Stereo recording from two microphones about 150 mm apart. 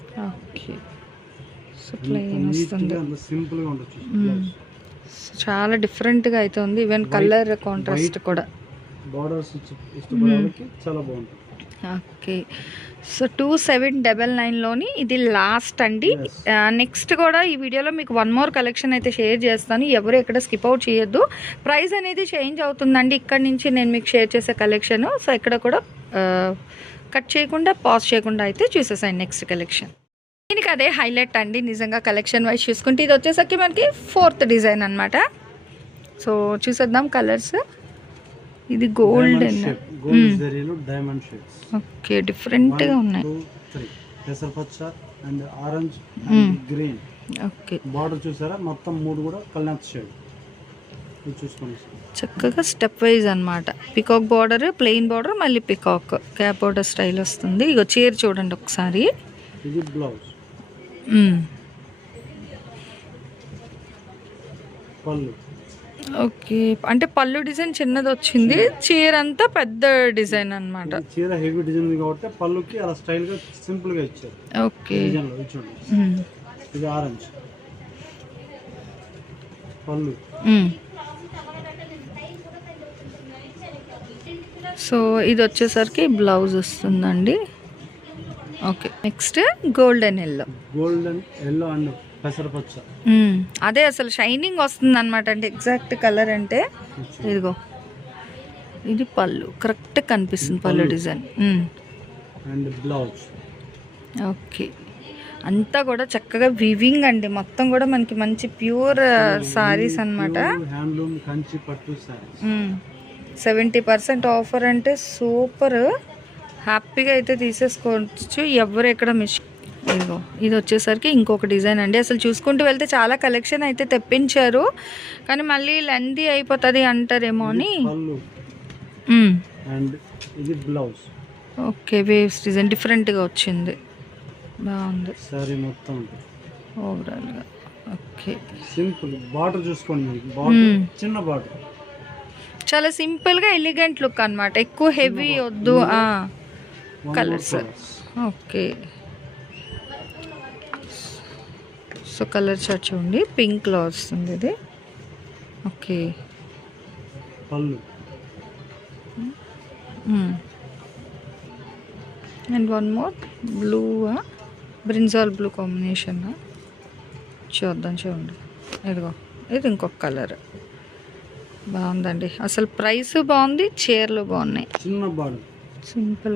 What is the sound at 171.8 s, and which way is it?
Speech, centre (ahead or behind).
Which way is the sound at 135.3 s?
15° right (ahead or behind).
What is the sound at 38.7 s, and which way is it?
A woman's voice, 5° right (ahead or behind).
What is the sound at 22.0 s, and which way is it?
A woman's voice, 15° right (ahead or behind).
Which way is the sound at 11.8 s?
10° right (ahead or behind).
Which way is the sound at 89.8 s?
15° right (ahead or behind).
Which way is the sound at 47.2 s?
10° left (ahead or behind).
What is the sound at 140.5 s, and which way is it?
A woman's voice, 5° right (ahead or behind).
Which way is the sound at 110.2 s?
15° right (ahead or behind).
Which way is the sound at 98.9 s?
Centre (ahead or behind).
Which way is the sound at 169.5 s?
Centre (ahead or behind).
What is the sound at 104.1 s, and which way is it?
A woman's voice, 5° right (ahead or behind).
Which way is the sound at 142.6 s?
Centre (ahead or behind).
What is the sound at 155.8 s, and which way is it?
Speech, centre (ahead or behind).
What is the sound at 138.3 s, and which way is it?
A woman's voice, centre (ahead or behind).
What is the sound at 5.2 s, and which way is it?
A woman's voice, 20° right (ahead or behind).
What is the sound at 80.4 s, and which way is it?
Speech, 5° right (ahead or behind).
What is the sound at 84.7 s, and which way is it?
Speech, 5° right (ahead or behind).